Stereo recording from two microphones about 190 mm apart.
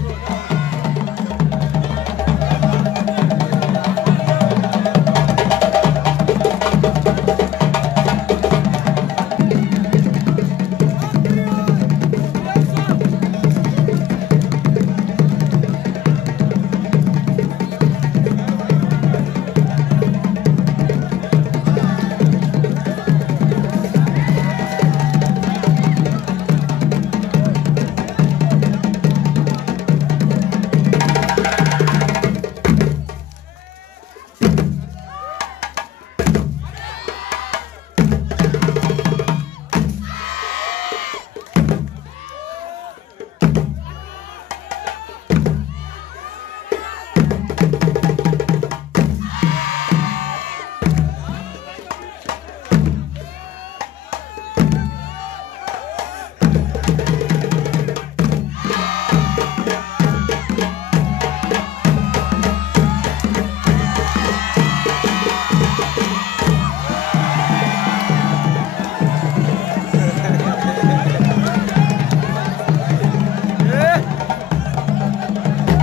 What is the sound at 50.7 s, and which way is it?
Music, 55° right (ahead or behind).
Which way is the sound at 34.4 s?
55° right (ahead or behind).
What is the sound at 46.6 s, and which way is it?
Music, 50° right (ahead or behind).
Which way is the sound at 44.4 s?
40° right (ahead or behind).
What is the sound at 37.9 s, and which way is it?
Music, 55° right (ahead or behind).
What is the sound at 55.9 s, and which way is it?
Music, 55° right (ahead or behind).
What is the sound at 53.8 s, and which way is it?
Music, 55° right (ahead or behind).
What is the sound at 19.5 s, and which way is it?
Music, 55° right (ahead or behind).